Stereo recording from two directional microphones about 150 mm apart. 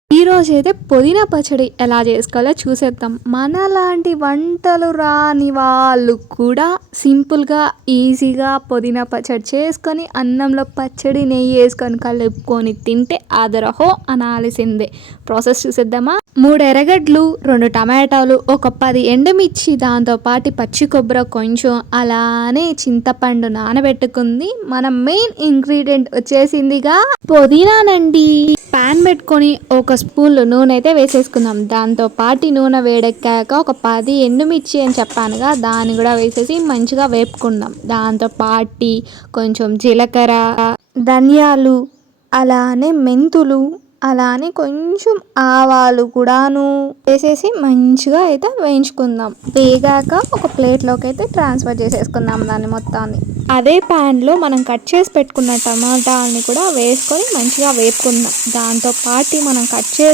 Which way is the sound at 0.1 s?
50° right (ahead or behind).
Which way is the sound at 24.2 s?
20° right (ahead or behind).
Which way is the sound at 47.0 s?
45° right (ahead or behind).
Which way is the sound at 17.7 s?
40° right (ahead or behind).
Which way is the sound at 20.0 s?
35° right (ahead or behind).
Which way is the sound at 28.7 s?
55° right (ahead or behind).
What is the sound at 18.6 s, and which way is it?
A woman's voice, 45° right (ahead or behind).